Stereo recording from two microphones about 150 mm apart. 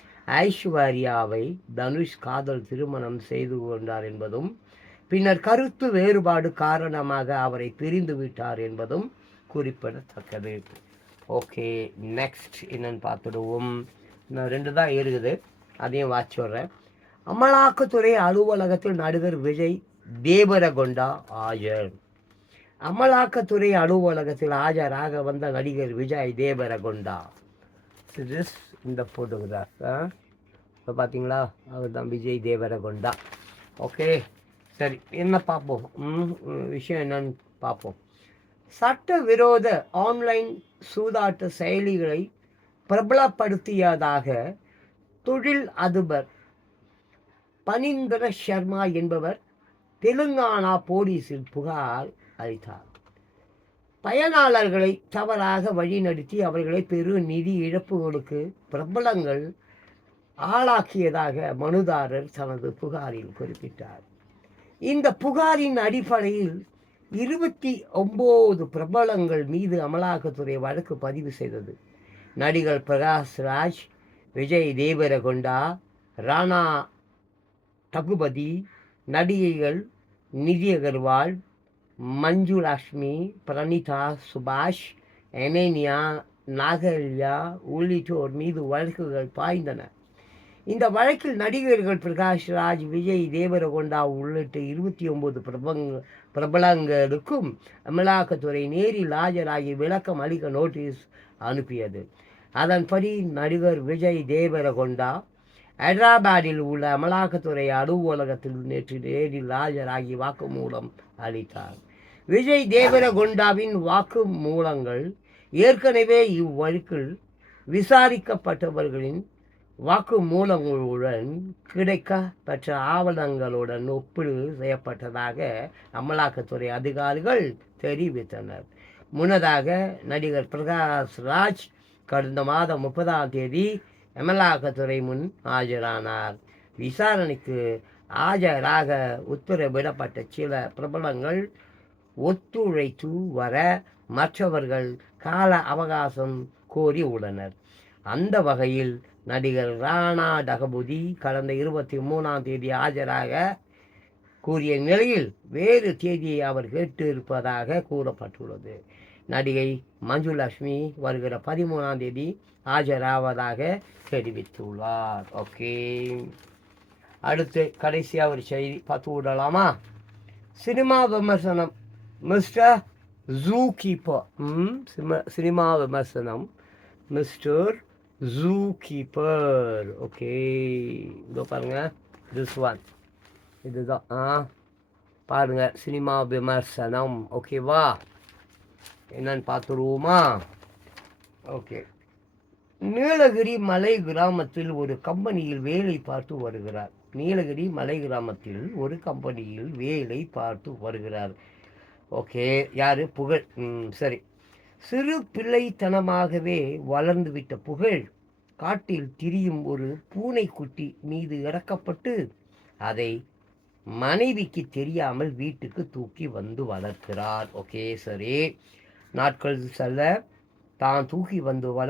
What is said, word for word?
ஐஸ்வர்யாவை தனுஷ் காதல் திருமணம் செய்து கொண்டார் என்பதும், பின்னர் கருத்து வேறுபாடு காரணமாக அவரை பிரிந்து விட்டார் என்பதும் குறிப்பிடத்தக்கது. ஓகே, நெக்ஸ்ட் என்னன்னு பார்த்துடுவோம். நான் ரெண்டு தான் இருக்குது, அதையும் வாட்சி வர்றேன். அமலாக்கத்துறை அலுவலகத்தில் நடிகர் விஜய் தேவரகொண்டா ஆஜர். அமலாக்கத்துறை அலுவலகத்தில் ஆஜராக வந்த நடிகர் விஜய் தேவரகொண்டா இந்த போட்டோகிராஃப் இப்போ பார்த்தீங்களா, அவர் தான் விஜய் தேவரகொண்டா. ஓகே, சரி, என்ன பார்ப்போம், விஷயம் என்னன்னு பார்ப்போம். சட்டவிரோத ஆன்லைன் சூதாட்ட செயலிகளை பிரபலப்படுத்தியதாக தொழில் அதிபர் பனீந்திர சர்மா என்பவர் தெலுங்கானா போலீஸில் புகார் அளித்தார். பயனாளர்களை தவறாக வழிநடத்தி அவர்களை பெரு நிதி இழப்புகளுக்கு பிரபலங்கள் ஆளாக்கியதாக மனுதாரர் தனது புகாரில் குறிப்பிட்டார். இந்த புகாரின் அடிப்படையில் இருபத்தி ஒன்பது பிரபலங்கள் மீது அமலாக்கத்துறை வழக்கு பதிவு செய்தது. நடிகர் பிரகாஷ் ராஜ், விஜய் தேவரகொண்டா, ராணா தகுபதி, நடிகைகள் நிதி அகர்வால், மஞ்சு லக்ஷ்மி, பிரணீதா சுபாஷ், எனேனியா, நாகல்யா உள்ளிட்டோர் மீது வழக்குகள் பாய்ந்தன. இந்த வழக்கில் நடிகர்கள் பிரகாஷ் ராஜ், விஜய் தேவரகொண்டா உள்ளிட்ட இருபத்தி ஒன்பது பிரபங்க பிரபலங்களுக்கும் அமலாக்கத்துறை நேரில் ஆஜராகி விளக்கம் அளிக்க நோட்டீஸ் அனுப்பியது. அதன்படி நடிகர் விஜய் தேவரகொண்டா ஹைதராபாத்தில் உள்ள அமலாக்கத்துறை அலுவலகத்தில் நேற்று நேரில் ஆஜராகி வாக்குமூலம் அளித்தார். விஜய் தேவரகொண்டாவின் வாக்குமூலங்கள் ஏற்கனவே இவ்வழக்கில் விசாரிக்கப்பட்டவர்களின் வாக்குமூலங்களுடன் கிடைக்க பெற்ற ஆவணங்களுடன் ஒப்பீடு செய்யப்பட்டதாக அமலாக்கத்துறை அதிகாரிகள் தெரிவித்தனர். முன்னதாக நடிகர் பிரகாஷ் ராஜ் கடந்த மாதம் முப்பதாம் தேதி அமலாக்கத்துறை முன் ஆஜரானார். விசாரணைக்கு ஆஜராக உத்தரவிடப்பட்ட சில பிரபலங்கள் ஒத்துழைத்து வர மற்றவர்கள் கால அவகாசம் கோரி உள்ளனர். அந்த வகையில் நடிகர் ராணா தகுபதி கடந்த இருபத்தி மூணாம் தேதி ஆஜராக கூறிய நிலையில் வேறு தேதியை அவர் கேட்டு இருப்பதாக கூறப்பட்டுள்ளது. நடிகை மஞ்சு லக்ஷ்மி வருகிற பதிமூணாம் தேதி ஆஜராவதாக தெரிவித்துள்ளார். ஓகே, அடுத்து கடைசியாக ஒரு செய்தி பார்த்து விடலாமா? சினிமா விமர்சனம். மிஸ்டர் ஜூ கீப்பர் சினிமா விமர்சனம் மிஸ்டர் ஜூ கீப்பர். ஓகே, இதோ பாருங்க, திஸ் ஒன், இதுதான் ஆ பாருங்க, சினிமா விமர்சனம். ஓகேவா, என்னன்னு பார்த்துருவோமா? ஓகே, நீலகிரி மலை கிராமத்தில் ஒரு கம்பெனியில் வேலை பார்த்து வருகிறார். நீலகிரி மலை கிராமத்தில் ஒரு கம்பெனியில் வேலை பார்த்து வருகிறார். ஓகே, யார்? புகழ். சரி, சிறு பிள்ளைத்தனமாகவே வளர்ந்துவிட்ட புகழ் காட்டில் திரியும் ஒரு பூனைக்குட்டி மீது இறக்கப்பட்டு அதை மனைவிக்கு தெரியாமல் வீட்டுக்கு தூக்கி வந்து வளர்க்கிறார். ஓகே, சரி, நாட்கள் செல்ல தான் தூக்கி வந்து வள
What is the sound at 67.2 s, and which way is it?
Speech, 5° left (ahead or behind).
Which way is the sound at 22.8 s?
Centre (ahead or behind).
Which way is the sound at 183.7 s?
20° left (ahead or behind).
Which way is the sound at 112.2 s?
Centre (ahead or behind).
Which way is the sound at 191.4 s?
5° left (ahead or behind).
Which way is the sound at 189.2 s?
5° left (ahead or behind).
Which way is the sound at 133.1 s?
5° left (ahead or behind).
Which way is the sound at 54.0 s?
Centre (ahead or behind).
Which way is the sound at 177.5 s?
5° right (ahead or behind).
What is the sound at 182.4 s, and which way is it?
Speech, 15° left (ahead or behind).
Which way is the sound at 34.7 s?
10° left (ahead or behind).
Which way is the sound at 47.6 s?
Centre (ahead or behind).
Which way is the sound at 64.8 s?
Centre (ahead or behind).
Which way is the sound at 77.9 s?
Centre (ahead or behind).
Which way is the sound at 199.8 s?
5° left (ahead or behind).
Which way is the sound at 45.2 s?
Centre (ahead or behind).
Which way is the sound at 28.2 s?
15° left (ahead or behind).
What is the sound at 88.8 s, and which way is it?
Speech, centre (ahead or behind).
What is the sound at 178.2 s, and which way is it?
Speech, 5° right (ahead or behind).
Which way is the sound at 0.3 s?
5° left (ahead or behind).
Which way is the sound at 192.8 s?
5° left (ahead or behind).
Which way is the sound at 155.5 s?
5° left (ahead or behind).